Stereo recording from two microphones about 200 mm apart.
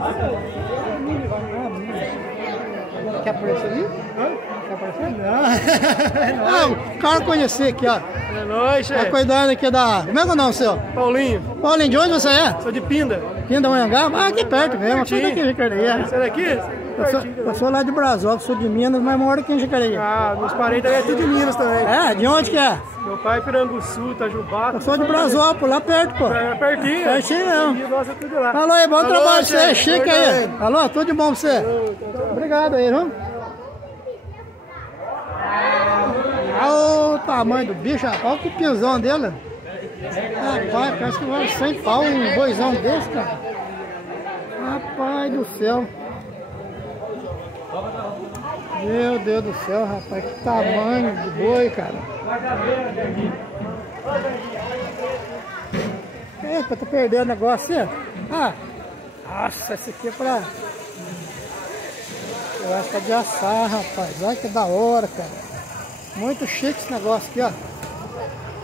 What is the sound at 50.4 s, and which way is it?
Speech, centre (ahead or behind).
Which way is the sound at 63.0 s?
10° left (ahead or behind).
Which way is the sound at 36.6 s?
5° left (ahead or behind).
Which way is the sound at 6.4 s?
5° right (ahead or behind).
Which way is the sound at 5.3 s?
40° right (ahead or behind).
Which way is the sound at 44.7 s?
5° left (ahead or behind).